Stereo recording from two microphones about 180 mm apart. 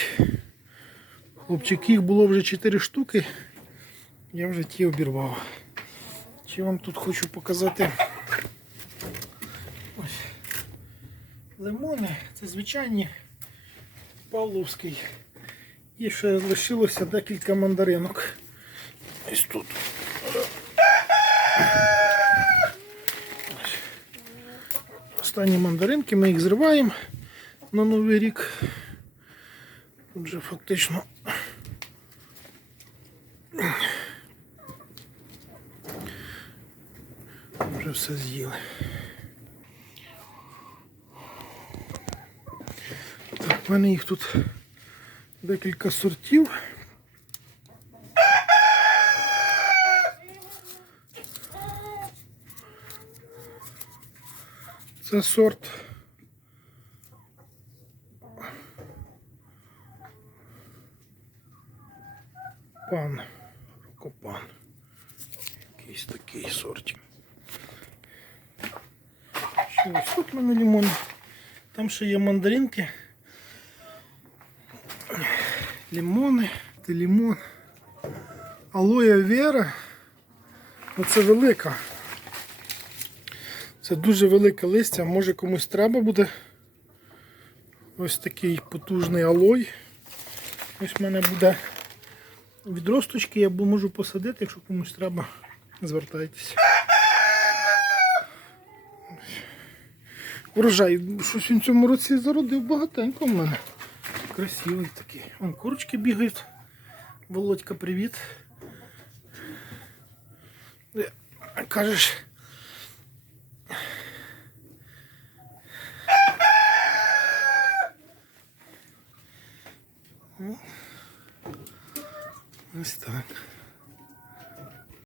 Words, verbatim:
Хлопчик, їх було вже чотири штуки. Я вже ті обірвав. Ще вам тут хочу показати ось лимони. Це звичайні павловський. І ще лишилося декілька мандаринок. Ось тут. Ось. Останні мандаринки, ми їх зриваємо на Новий рік. Тут вже фактично вже все з'їли. Так, в мене їх тут декілька сортів. Це сорт пан, рукопан. Якийсь такий сортик. Що ось тут в мене лимон. Там ще є мандаринки. Лимони, це лимон. Алоє вера. Оце велика. Це дуже велике листя, може комусь треба буде. Ось такий потужний алой. Ось в мене буде відросточки, я можу посадити, якщо комусь треба, звертайтеся. Урожай, щось він в цьому році зародив багатенько в мене. Красивий такий. Вон курочки бігають. Володька, привіт. Кажеш, ось так.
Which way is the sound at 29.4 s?
Centre (ahead or behind).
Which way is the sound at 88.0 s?
Centre (ahead or behind).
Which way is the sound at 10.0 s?
30° right (ahead or behind).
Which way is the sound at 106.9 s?
10° left (ahead or behind).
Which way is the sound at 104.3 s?
10° right (ahead or behind).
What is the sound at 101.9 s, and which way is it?
Speech, 20° left (ahead or behind).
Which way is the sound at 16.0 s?
10° right (ahead or behind).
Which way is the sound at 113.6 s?
Centre (ahead or behind).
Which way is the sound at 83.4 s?
5° left (ahead or behind).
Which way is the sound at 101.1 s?
20° left (ahead or behind).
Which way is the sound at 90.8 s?
5° right (ahead or behind).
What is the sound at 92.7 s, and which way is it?
Speech, 5° right (ahead or behind).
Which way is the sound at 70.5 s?
15° left (ahead or behind).